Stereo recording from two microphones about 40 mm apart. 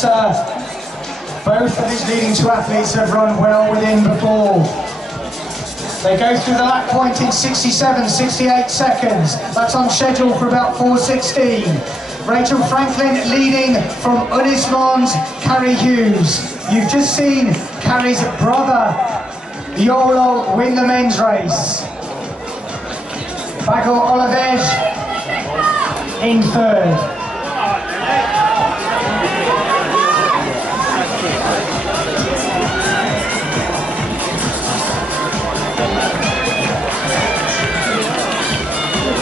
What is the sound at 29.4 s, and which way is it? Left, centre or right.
Music, right.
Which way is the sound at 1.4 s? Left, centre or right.
Centre.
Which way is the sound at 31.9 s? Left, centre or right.
Right.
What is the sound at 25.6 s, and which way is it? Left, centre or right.
Children playing, right.